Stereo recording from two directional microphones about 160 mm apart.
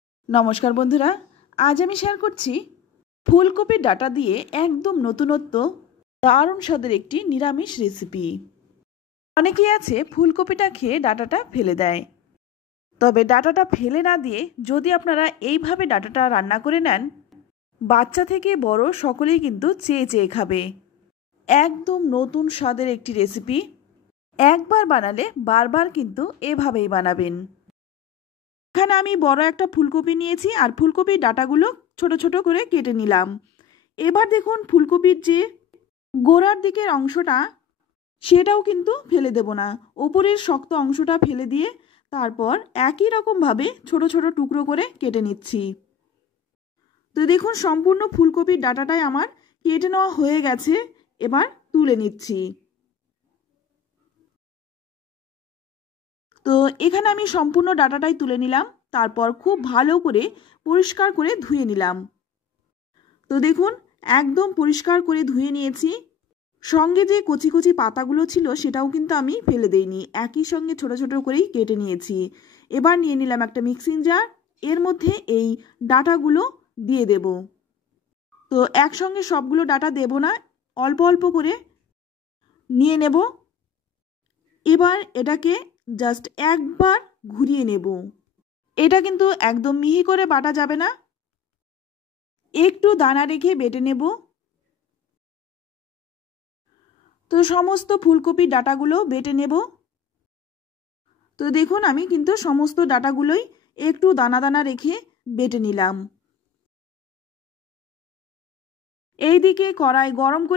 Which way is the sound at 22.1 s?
30° left (ahead or behind).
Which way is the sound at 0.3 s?
35° left (ahead or behind).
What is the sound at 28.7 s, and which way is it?
Speech, 35° left (ahead or behind).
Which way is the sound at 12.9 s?
50° left (ahead or behind).